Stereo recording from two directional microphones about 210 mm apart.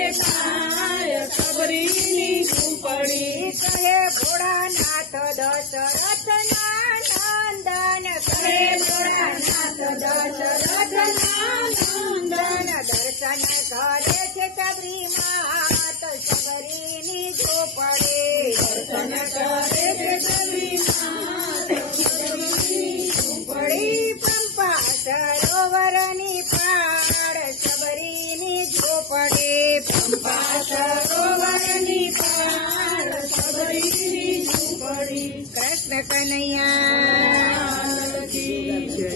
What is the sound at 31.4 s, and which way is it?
Choir, 15° right (ahead or behind).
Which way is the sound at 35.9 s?
30° right (ahead or behind).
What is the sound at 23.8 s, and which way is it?
Music, 25° right (ahead or behind).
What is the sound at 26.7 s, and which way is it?
Music, 30° right (ahead or behind).